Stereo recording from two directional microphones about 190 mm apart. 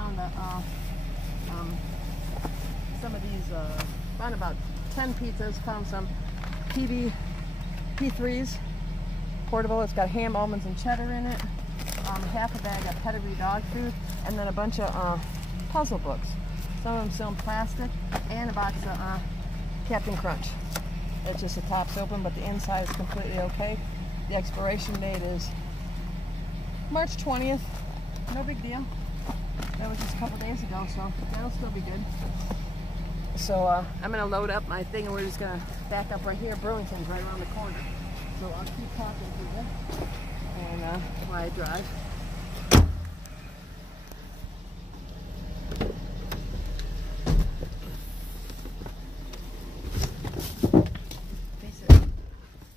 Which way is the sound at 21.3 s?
15° left (ahead or behind).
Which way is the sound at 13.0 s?
20° left (ahead or behind).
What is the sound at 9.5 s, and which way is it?
Speech, 10° left (ahead or behind).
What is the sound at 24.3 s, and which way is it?
Speech, 25° left (ahead or behind).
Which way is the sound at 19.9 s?
5° left (ahead or behind).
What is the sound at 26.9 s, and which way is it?
Speech, 20° left (ahead or behind).